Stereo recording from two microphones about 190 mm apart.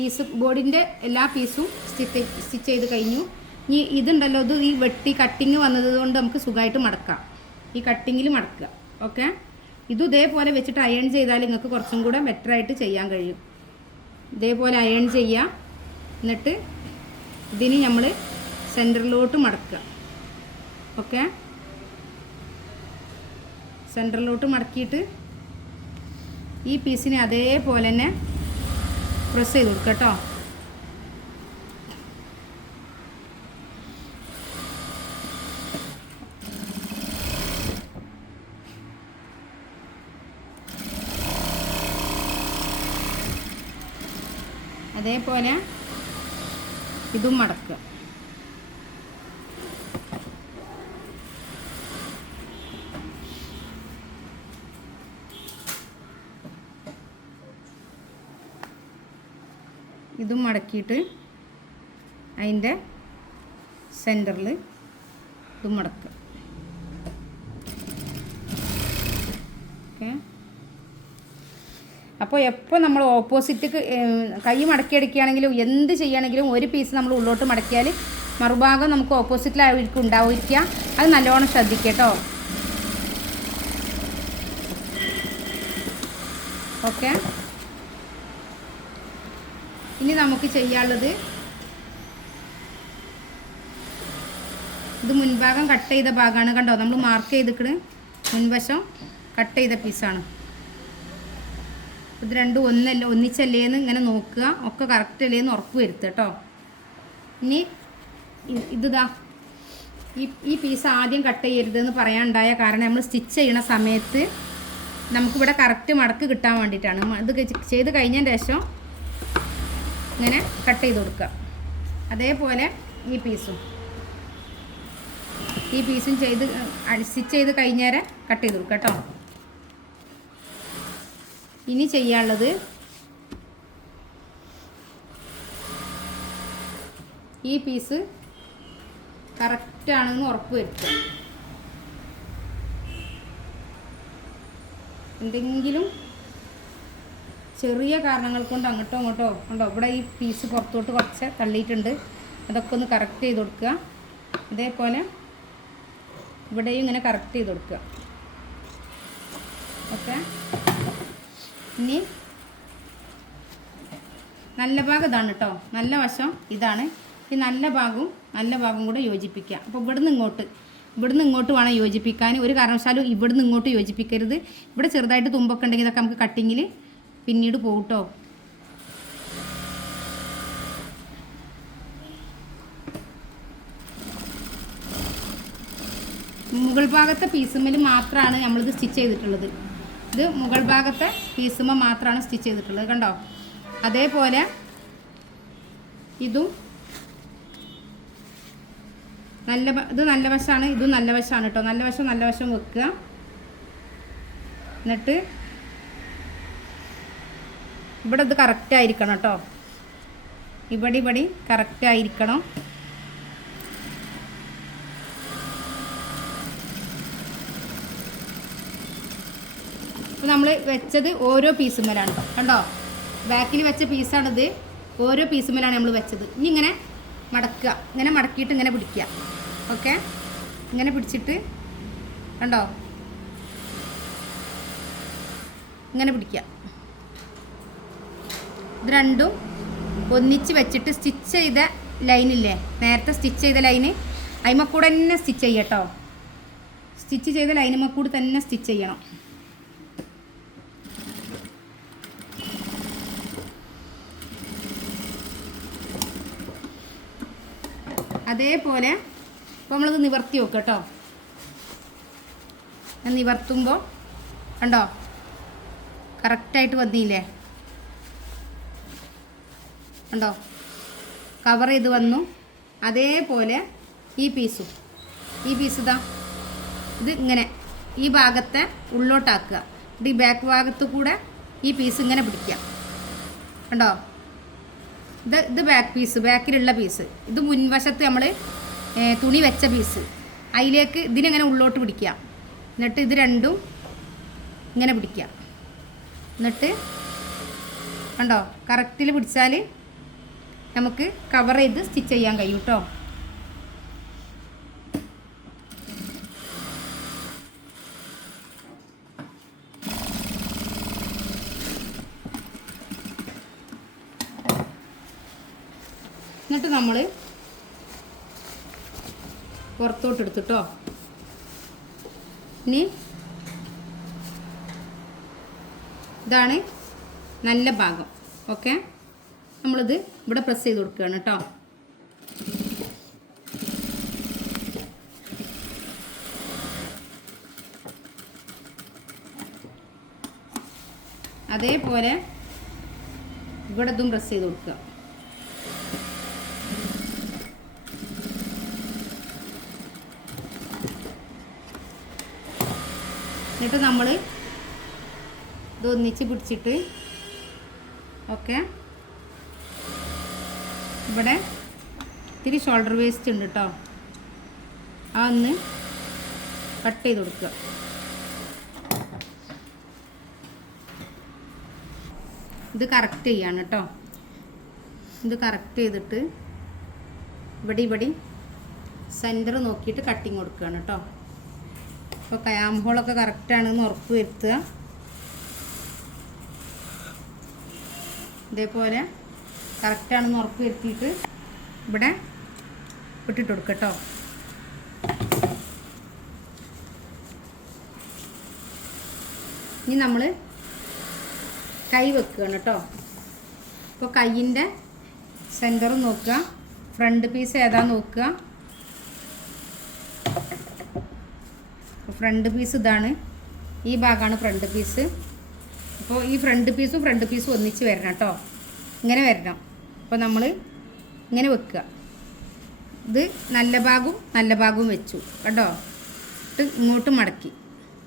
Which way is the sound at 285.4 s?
60° right (ahead or behind).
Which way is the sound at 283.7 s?
65° right (ahead or behind).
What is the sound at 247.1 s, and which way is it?
A woman's voice, 35° right (ahead or behind).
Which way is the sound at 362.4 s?
40° right (ahead or behind).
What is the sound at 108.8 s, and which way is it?
A woman's voice, 35° right (ahead or behind).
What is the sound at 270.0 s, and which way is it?
Speech, 45° right (ahead or behind).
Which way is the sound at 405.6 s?
40° right (ahead or behind).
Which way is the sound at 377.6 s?
55° right (ahead or behind).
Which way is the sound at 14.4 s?
30° right (ahead or behind).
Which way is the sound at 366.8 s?
30° right (ahead or behind).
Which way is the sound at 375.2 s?
55° right (ahead or behind).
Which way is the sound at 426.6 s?
70° right (ahead or behind).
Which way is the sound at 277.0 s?
50° right (ahead or behind).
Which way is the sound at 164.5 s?
35° right (ahead or behind).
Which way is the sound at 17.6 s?
35° right (ahead or behind).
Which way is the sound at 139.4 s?
35° right (ahead or behind).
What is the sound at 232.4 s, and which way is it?
A woman's voice, 50° right (ahead or behind).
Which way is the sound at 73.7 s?
40° right (ahead or behind).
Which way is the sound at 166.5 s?
35° right (ahead or behind).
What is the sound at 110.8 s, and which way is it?
A woman's voice, 40° right (ahead or behind).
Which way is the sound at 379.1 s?
45° right (ahead or behind).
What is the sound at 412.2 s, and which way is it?
A woman's voice, 45° right (ahead or behind).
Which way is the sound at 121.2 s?
45° right (ahead or behind).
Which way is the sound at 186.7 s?
40° right (ahead or behind).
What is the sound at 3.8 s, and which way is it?
A woman's voice, 35° right (ahead or behind).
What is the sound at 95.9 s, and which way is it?
A woman's voice, 40° right (ahead or behind).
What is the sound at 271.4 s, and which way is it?
A woman's voice, 50° right (ahead or behind).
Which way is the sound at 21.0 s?
35° right (ahead or behind).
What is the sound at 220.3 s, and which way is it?
A woman's voice, 35° right (ahead or behind).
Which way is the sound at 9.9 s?
40° right (ahead or behind).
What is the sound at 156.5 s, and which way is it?
A woman's voice, 30° right (ahead or behind).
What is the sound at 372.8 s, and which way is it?
A woman's voice, 45° right (ahead or behind).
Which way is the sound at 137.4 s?
30° right (ahead or behind).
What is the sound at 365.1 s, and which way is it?
A woman's voice, 30° right (ahead or behind).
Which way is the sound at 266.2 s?
60° right (ahead or behind).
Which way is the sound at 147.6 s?
25° right (ahead or behind).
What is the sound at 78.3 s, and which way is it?
A woman's voice, 50° right (ahead or behind).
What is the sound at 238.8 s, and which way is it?
A woman's voice, 65° right (ahead or behind).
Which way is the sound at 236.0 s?
60° right (ahead or behind).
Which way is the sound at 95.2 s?
40° right (ahead or behind).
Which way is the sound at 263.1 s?
60° right (ahead or behind).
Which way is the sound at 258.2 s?
45° right (ahead or behind).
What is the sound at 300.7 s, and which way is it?
A woman's voice, 60° right (ahead or behind).